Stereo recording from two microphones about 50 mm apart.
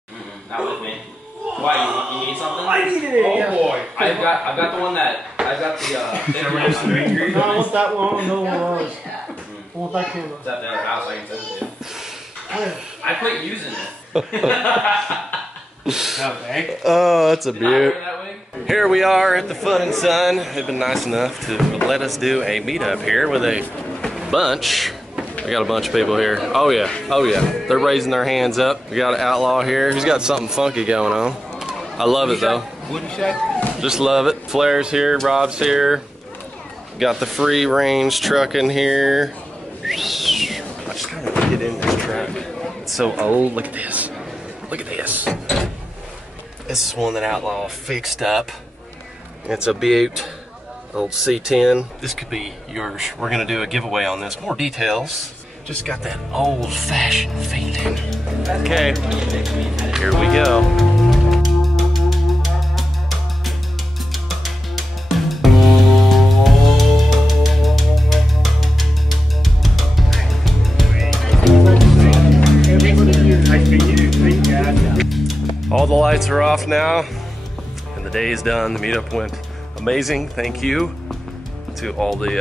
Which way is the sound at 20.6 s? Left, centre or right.
Centre.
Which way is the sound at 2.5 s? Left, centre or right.
Centre.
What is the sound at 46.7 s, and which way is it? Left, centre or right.
Speech, centre.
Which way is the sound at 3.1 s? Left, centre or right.
Right.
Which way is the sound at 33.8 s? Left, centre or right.
Centre.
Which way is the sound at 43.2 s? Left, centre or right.
Right.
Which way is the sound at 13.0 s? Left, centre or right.
Left.